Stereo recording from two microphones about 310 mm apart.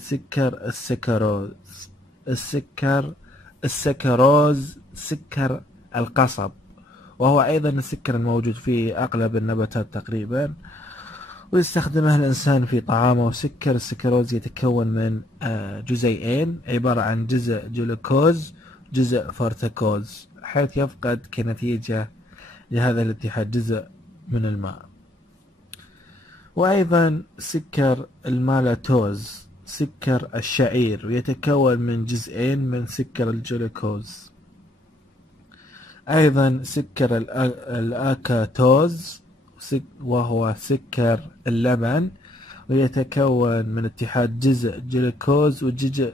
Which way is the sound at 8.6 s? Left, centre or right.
Centre.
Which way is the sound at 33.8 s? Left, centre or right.
Left.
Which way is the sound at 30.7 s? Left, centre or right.
Left.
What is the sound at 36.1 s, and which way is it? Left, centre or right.
Speech, centre.